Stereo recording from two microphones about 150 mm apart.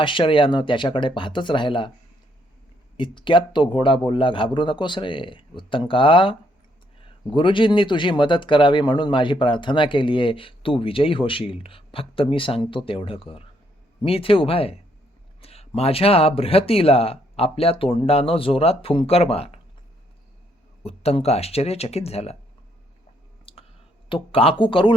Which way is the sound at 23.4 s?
40° left (ahead or behind).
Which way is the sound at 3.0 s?
35° left (ahead or behind).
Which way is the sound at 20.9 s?
40° left (ahead or behind).